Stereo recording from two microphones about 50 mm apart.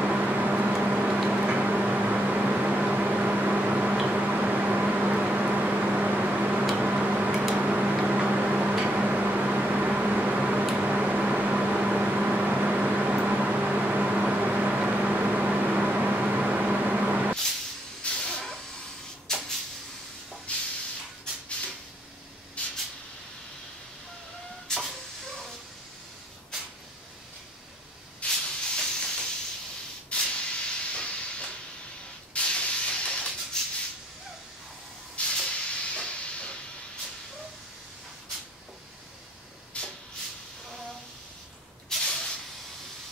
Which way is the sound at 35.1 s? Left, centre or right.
Centre.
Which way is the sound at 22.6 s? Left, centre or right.
Left.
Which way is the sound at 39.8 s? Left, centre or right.
Left.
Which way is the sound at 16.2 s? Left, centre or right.
Right.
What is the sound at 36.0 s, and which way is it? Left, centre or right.
Steam, left.